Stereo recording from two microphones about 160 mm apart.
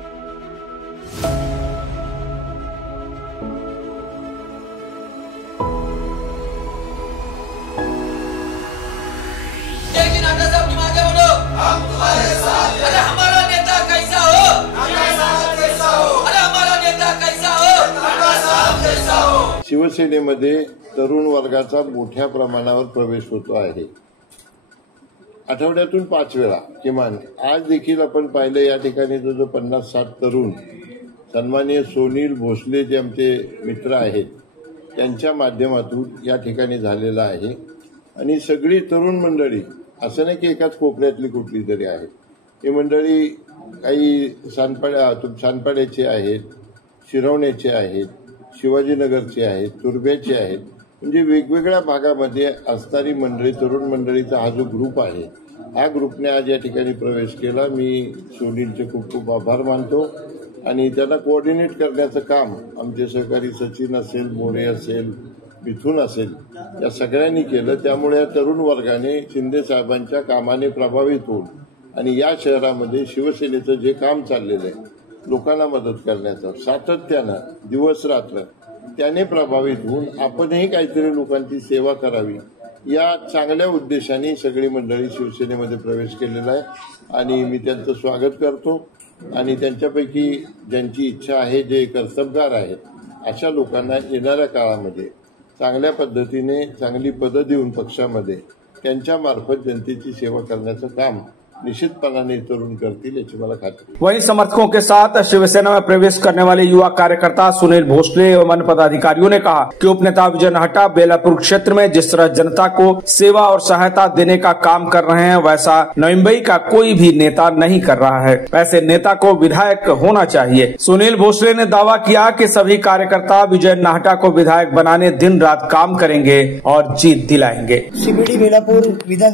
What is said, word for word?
लेकिन अंडा साहब तुम आगे बोलो, हम तुम्हारे साथ हैं। अरे हमारा नेता कैसा हो? अंडा साहब कैसा हो? अरे हमारा नेता कैसा हो? अंडा साहब कैसा हो? शिवसेनेमध्ये तरुण वर्गाचा मोठ्या प्रमाणावर प्रवेश होतो आहे, आठवड्यातून पाच वेळा किमान. आज देखील आपण पाहिलं या ठिकाणी जो जो पन्नास साठ तरुण सन्माननीय सोनील भोसले जे आमचे मित्र आहेत त्यांच्या माध्यमातून या ठिकाणी झालेला आहे. आणि सगळी तरुण मंडळी असं नाही की एकाच कोपऱ्यातली कुठली तरी आहे, ही मंडळी काही सानपाड्या सानपाड्याचे आहेत, शिरवण्याचे आहेत, शिवाजीनगरचे आहेत, तुर्ब्याचे आहेत, म्हणजे वेगवेगळ्या भागामध्ये असणारी मंडळी, तरुण मंडळीचा हा जो ग्रुप आहे हा ग्रुपने आज या ठिकाणी प्रवेश केला. मी सोनीलचे खूप खूप आभार मानतो. आणि त्यांना कोऑर्डिनेट करण्याचं काम आमचे सहकारी सचिन असेल, मोरे असेल, मिथून असेल, या सगळ्यांनी केलं. त्यामुळे या तरुण वर्गाने शिंदे साहेबांच्या कामाने प्रभावित होऊन आणि या शहरामध्ये शिवसेनेचं जे काम चाललेलं आहे लोकांना मदत करण्याचं सातत्यानं दिवस रात्र त्याने प्रभावित होऊन आपणही काहीतरी लोकांची सेवा करावी या चांगल्या उद्देशाने सगळी मंडळी शिवसेनेमध्ये प्रवेश केलेला आहे. आणि मी त्यांचं स्वागत करतो. आणि त्यांच्यापैकी ज्यांची इच्छा आहे, जे कर्तबगार आहेत, अशा लोकांना येणाऱ्या काळामध्ये चांगल्या पद्धतीने चांगली पदं देऊन पक्षामध्ये त्यांच्यामार्फत जनतेची सेवा करण्याचं काम निश्चितपणाने तरुण करतील याची मला खात्री. वहीं समर्थकों के साथ शिवसेना में प्रवेश करने वाले युवा कार्यकर्ता सुनील भोसले एवं अन्य पदाधिकारियों ने कहा कि उपनेता विजय नाहटा बेलापुर क्षेत्र में जिस तरह जनता को सेवा और सहायता देने का काम कर रहे हैं वैसा नवी मुंबई का कोई भी नेता नहीं कर रहा है। ऐसे नेता को विधायक होना चाहिए। सुनील भोसले ने दावा किया कि सभी कार्यकर्ता विजय नाहटा को विधायक बनाने दिन रात काम करेंगे और जीत दिलाएंगे। सीबीडी बेलापुर विधान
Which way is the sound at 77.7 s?
75° left (ahead or behind).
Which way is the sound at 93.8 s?
90° left.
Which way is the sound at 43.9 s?
85° left.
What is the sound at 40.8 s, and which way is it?
Speech, 90° left.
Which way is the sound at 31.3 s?
80° left.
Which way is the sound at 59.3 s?
75° left (ahead or behind).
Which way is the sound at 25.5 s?
90° left.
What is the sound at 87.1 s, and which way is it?
A man's voice, 80° left.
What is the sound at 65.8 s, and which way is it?
A man's voice, 75° left (ahead or behind).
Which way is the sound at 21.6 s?
80° left.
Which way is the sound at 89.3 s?
90° left.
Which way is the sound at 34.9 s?
90° left.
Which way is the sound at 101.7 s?
75° left (ahead or behind).